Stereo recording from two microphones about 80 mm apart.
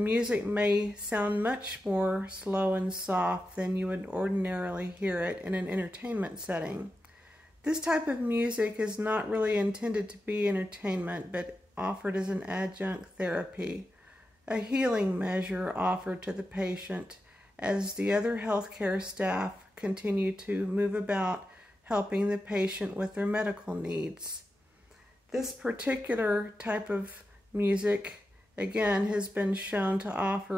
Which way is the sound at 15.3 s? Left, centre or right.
Centre.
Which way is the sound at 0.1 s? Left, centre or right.
Centre.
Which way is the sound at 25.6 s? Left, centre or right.
Centre.